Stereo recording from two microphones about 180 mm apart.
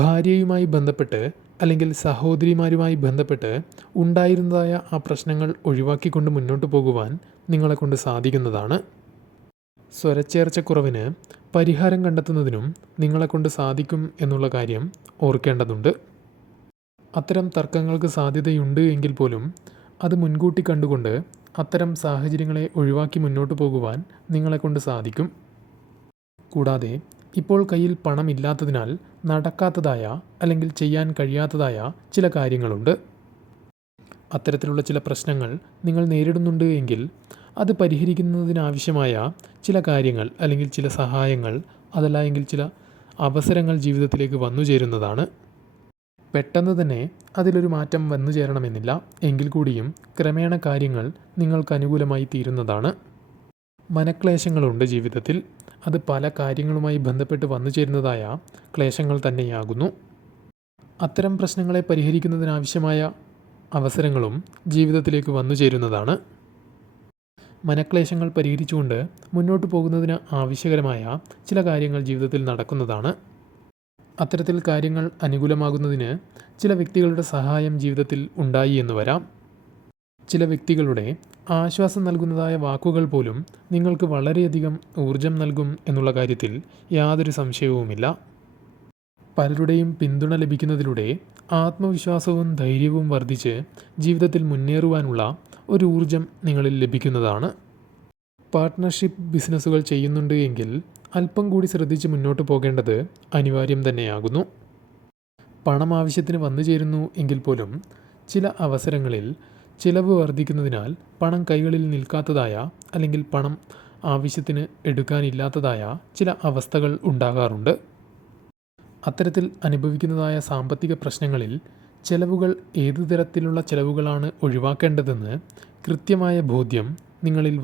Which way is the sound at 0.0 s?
40° right (ahead or behind).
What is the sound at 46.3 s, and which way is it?
Speech, 30° right (ahead or behind).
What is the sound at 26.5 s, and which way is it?
Speech, 30° right (ahead or behind).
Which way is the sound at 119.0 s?
30° right (ahead or behind).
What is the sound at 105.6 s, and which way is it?
A man's voice, 35° right (ahead or behind).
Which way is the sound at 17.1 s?
35° right (ahead or behind).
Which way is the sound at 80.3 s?
30° right (ahead or behind).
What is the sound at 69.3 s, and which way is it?
A man's voice, 20° right (ahead or behind).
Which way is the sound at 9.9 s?
35° right (ahead or behind).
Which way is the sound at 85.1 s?
30° right (ahead or behind).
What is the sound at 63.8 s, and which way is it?
A man's voice, 25° right (ahead or behind).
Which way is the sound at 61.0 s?
30° right (ahead or behind).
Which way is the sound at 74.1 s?
25° right (ahead or behind).